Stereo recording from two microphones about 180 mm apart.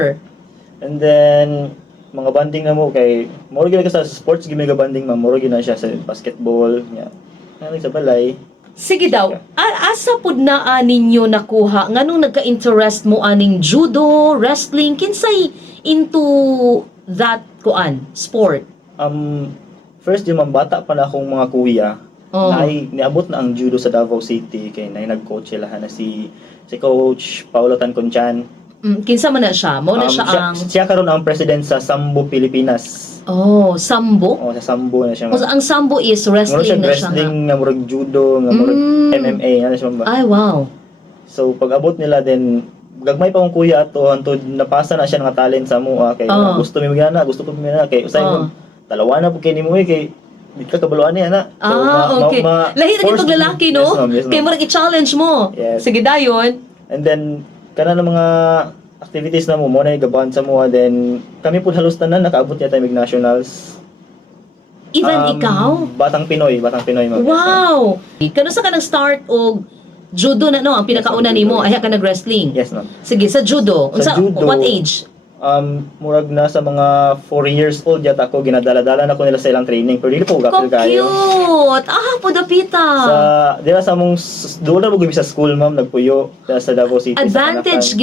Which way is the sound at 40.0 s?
10° right (ahead or behind).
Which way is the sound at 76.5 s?
5° right (ahead or behind).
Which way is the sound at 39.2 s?
25° left (ahead or behind).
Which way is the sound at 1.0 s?
25° left (ahead or behind).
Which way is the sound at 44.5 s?
Centre (ahead or behind).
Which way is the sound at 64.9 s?
10° right (ahead or behind).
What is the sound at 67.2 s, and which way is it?
Speech, 10° right (ahead or behind).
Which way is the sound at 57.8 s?
5° right (ahead or behind).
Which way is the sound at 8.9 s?
10° right (ahead or behind).